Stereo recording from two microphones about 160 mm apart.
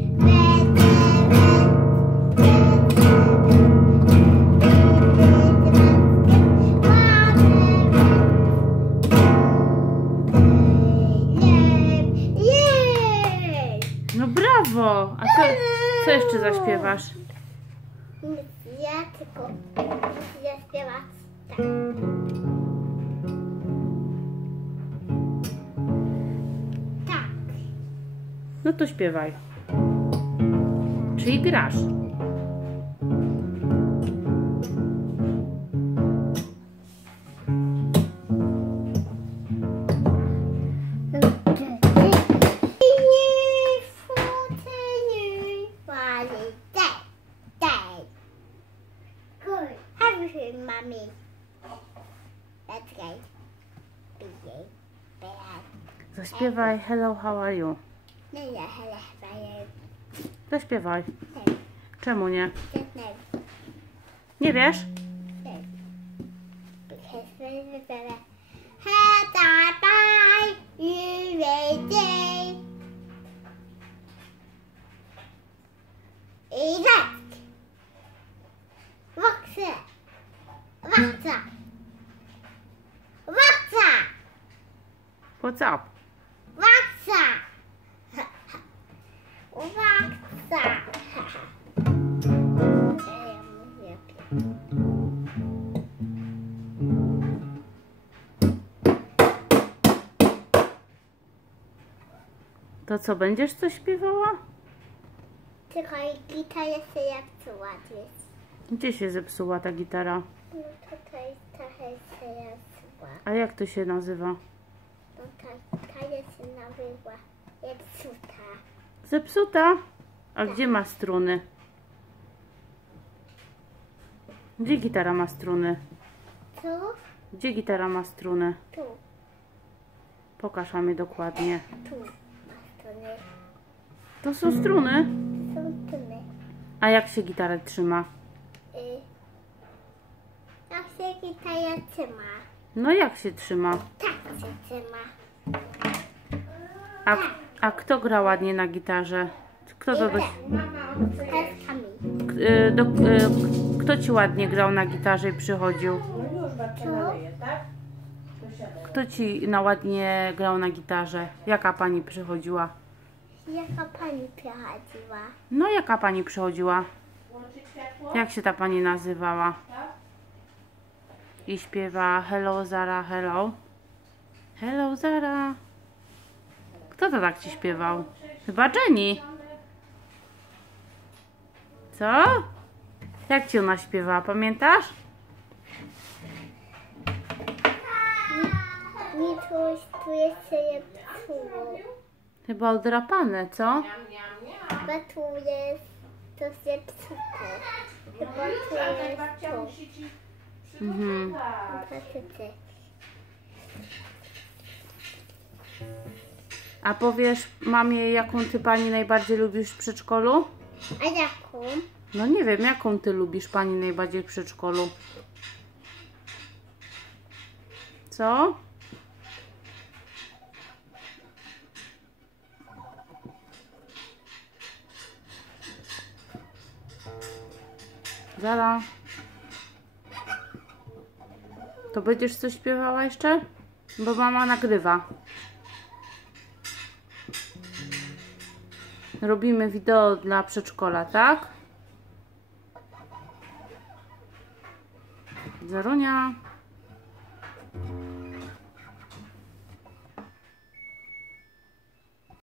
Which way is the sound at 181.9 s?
5° right (ahead or behind).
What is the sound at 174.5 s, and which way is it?
A woman's voice, 5° right (ahead or behind).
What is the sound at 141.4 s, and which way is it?
A child's voice, 50° right (ahead or behind).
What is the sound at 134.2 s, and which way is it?
Speech, 15° right (ahead or behind).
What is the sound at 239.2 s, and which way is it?
A woman's voice, 20° right (ahead or behind).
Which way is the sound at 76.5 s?
20° right (ahead or behind).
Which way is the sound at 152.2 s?
5° right (ahead or behind).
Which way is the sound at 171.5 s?
5° right (ahead or behind).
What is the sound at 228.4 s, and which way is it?
Speech, 20° right (ahead or behind).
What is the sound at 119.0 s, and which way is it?
Speech, 15° right (ahead or behind).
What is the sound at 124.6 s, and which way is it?
Speech, 15° right (ahead or behind).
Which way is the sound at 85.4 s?
10° right (ahead or behind).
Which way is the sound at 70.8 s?
20° right (ahead or behind).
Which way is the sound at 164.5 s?
15° right (ahead or behind).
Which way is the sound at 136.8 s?
10° right (ahead or behind).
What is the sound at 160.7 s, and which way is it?
A woman's voice, 15° right (ahead or behind).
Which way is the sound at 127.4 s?
15° right (ahead or behind).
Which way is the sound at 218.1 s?
20° right (ahead or behind).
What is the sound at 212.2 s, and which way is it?
Speech, 20° right (ahead or behind).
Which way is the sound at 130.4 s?
10° right (ahead or behind).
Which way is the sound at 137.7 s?
15° right (ahead or behind).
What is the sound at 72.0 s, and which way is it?
Music, 20° right (ahead or behind).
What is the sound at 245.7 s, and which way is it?
A woman's voice, 20° right (ahead or behind).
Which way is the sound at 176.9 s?
5° right (ahead or behind).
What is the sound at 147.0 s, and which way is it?
Speech, 10° right (ahead or behind).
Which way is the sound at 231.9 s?
20° right (ahead or behind).